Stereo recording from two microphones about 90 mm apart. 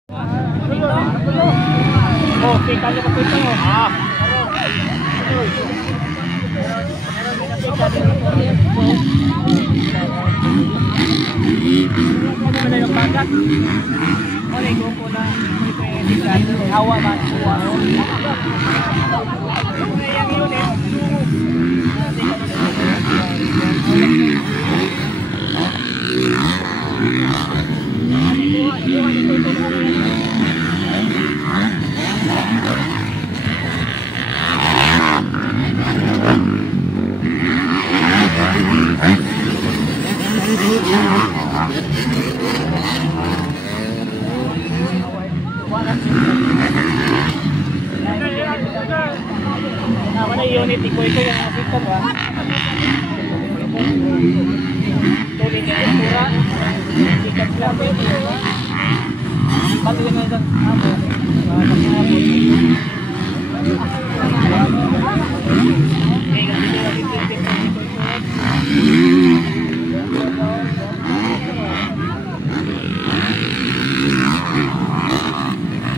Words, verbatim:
Oh, kita lihat apa itu? Ah. Mana yung bagat? Oleh ko po na may hawa ba kuha. Yang yun eh. Mana unit ko ito yung nakita ba? Tuloy na yung tura. Ikat lang ba ito? Pati yung isang amo.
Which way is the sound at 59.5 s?
20° left (ahead or behind).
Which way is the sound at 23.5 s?
5° left (ahead or behind).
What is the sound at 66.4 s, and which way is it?
Vehicle, 15° left (ahead or behind).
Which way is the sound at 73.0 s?
30° left (ahead or behind).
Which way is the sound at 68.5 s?
5° left (ahead or behind).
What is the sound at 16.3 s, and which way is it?
Speech, 15° left (ahead or behind).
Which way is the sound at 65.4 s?
20° left (ahead or behind).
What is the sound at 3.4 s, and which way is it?
Speech, 25° left (ahead or behind).